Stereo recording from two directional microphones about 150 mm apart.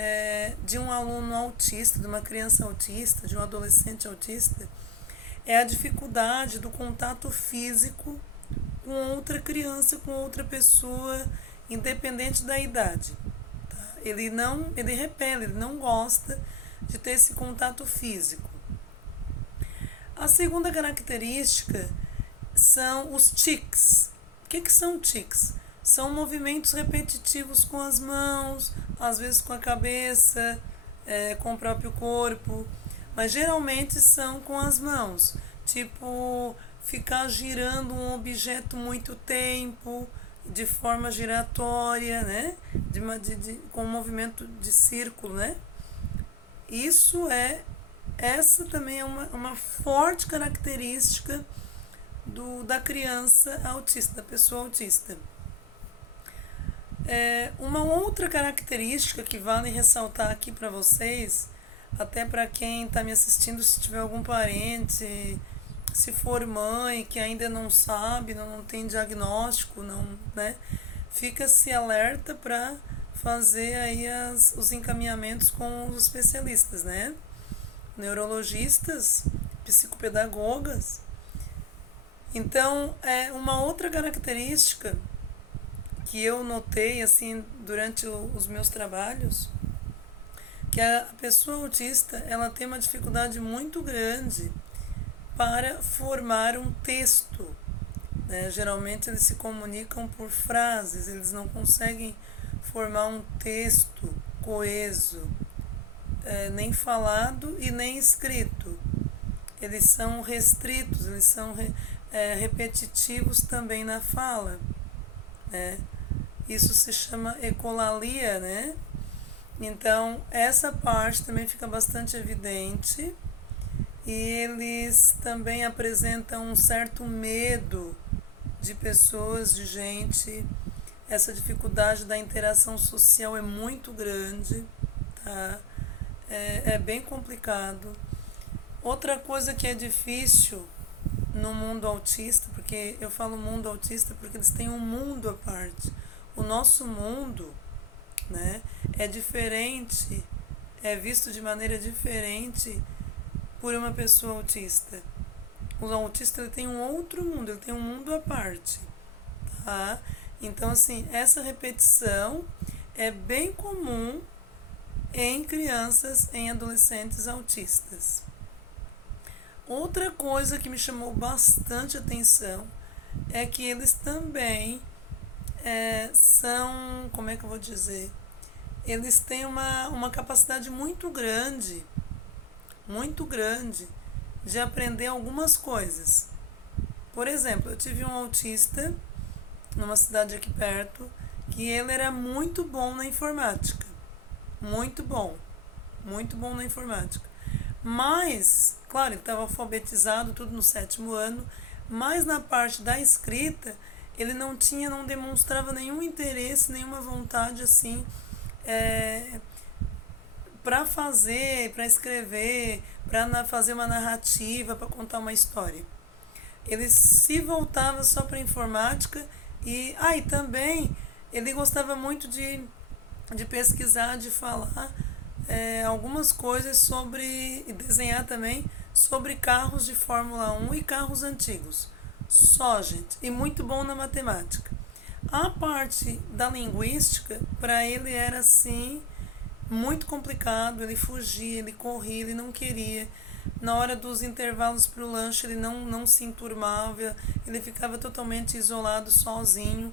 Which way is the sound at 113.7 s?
15° right (ahead or behind).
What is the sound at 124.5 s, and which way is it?
Speech, 45° left (ahead or behind).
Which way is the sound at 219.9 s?
15° right (ahead or behind).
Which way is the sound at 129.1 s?
15° right (ahead or behind).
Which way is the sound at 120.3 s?
15° right (ahead or behind).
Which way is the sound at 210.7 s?
15° right (ahead or behind).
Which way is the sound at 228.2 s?
15° right (ahead or behind).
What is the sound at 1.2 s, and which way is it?
A woman's voice, 20° right (ahead or behind).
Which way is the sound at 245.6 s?
20° right (ahead or behind).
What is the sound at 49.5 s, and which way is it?
A woman's voice, 15° right (ahead or behind).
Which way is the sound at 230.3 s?
15° right (ahead or behind).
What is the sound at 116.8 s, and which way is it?
Speech, 20° right (ahead or behind).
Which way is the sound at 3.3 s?
15° right (ahead or behind).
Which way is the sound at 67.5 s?
15° right (ahead or behind).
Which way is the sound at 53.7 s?
15° right (ahead or behind).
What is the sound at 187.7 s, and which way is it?
Speech, 15° right (ahead or behind).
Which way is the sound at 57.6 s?
20° right (ahead or behind).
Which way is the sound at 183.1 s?
15° right (ahead or behind).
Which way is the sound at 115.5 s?
15° right (ahead or behind).